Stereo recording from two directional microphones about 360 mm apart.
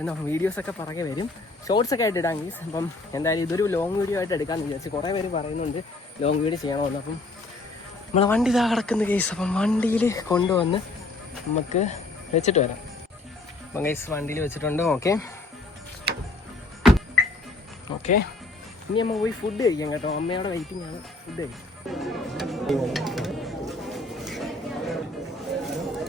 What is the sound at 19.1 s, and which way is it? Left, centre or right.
Speech, centre.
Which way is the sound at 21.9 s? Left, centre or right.
Centre.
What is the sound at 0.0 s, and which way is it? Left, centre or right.
Speech, centre.